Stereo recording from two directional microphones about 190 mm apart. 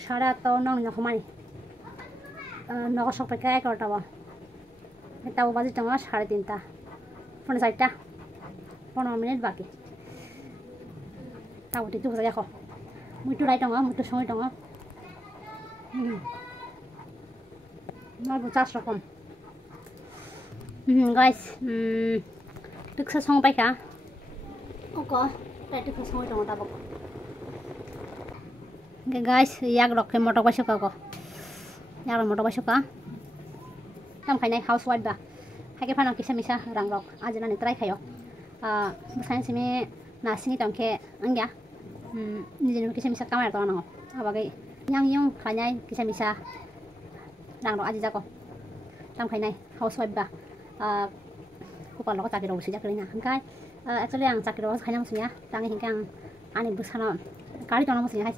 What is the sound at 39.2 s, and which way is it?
A woman's voice, 5° right (ahead or behind).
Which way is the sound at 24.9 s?
25° left (ahead or behind).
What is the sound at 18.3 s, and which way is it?
A woman's voice, 5° right (ahead or behind).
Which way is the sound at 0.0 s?
20° right (ahead or behind).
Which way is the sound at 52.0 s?
10° right (ahead or behind).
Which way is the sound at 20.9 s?
5° left (ahead or behind).